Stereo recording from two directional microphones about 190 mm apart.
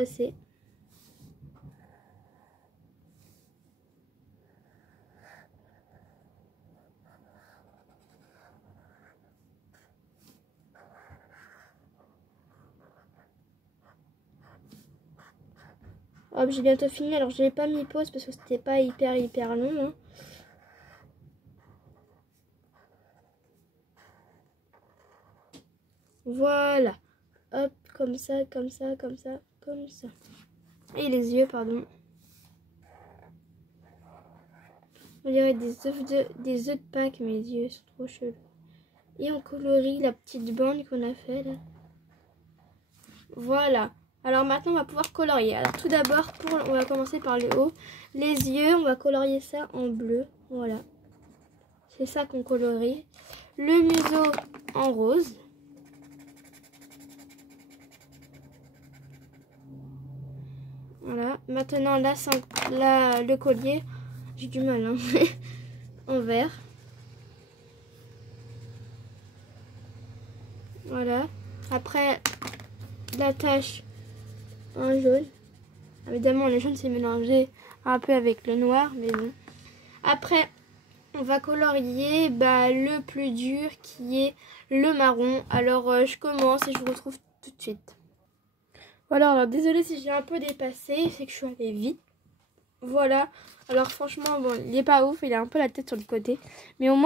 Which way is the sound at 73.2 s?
35° right (ahead or behind).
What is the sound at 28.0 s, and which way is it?
Speech, 25° right (ahead or behind).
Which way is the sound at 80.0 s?
35° right (ahead or behind).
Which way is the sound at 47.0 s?
30° right (ahead or behind).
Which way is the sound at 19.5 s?
30° right (ahead or behind).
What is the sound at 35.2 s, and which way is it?
Speech, 35° right (ahead or behind).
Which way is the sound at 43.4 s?
30° right (ahead or behind).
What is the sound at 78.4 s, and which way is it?
Speech, 35° right (ahead or behind).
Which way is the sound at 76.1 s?
30° right (ahead or behind).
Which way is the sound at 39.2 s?
30° right (ahead or behind).